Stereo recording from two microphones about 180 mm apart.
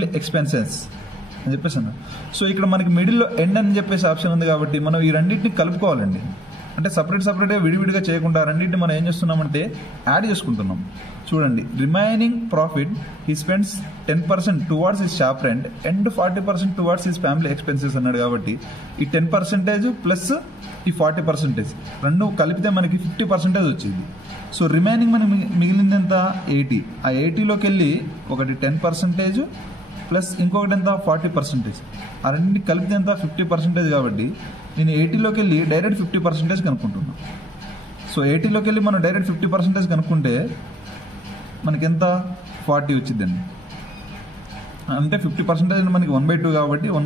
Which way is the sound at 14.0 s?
25° right (ahead or behind).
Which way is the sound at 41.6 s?
30° right (ahead or behind).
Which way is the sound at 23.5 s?
25° right (ahead or behind).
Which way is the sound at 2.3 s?
30° right (ahead or behind).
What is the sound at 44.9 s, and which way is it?
A man's voice, 25° right (ahead or behind).